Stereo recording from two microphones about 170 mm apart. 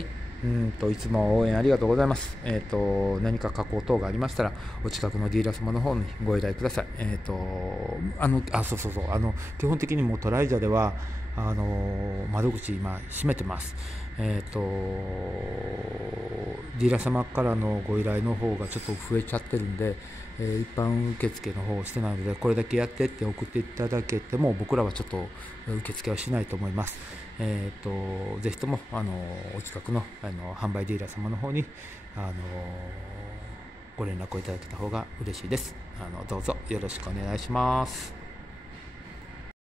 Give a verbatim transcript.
うんといつも応援ありがとうございます。えー、と何か加工等がありましたらお近くのディーラー様の方にご依頼ください。えー、とあのあそうそうそうあの基本的にもトライジャではあの窓口今閉めてます。えー、とディーラー様からのご依頼の方がちょっと増えちゃってるんで、えー、一般受付の方をしてないので、これだけやってって送っていただけても僕らはちょっと受付はしないと思います。えー、とぜひともあのお近くのあの販売ディーラー様の方にあのご連絡をいただけた方が嬉しいです。あのどうぞよろしくお願いします。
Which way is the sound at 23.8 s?
15° right (ahead or behind).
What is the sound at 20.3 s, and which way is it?
Speech, 15° left (ahead or behind).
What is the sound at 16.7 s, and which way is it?
Speech, 5° right (ahead or behind).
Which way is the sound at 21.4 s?
5° right (ahead or behind).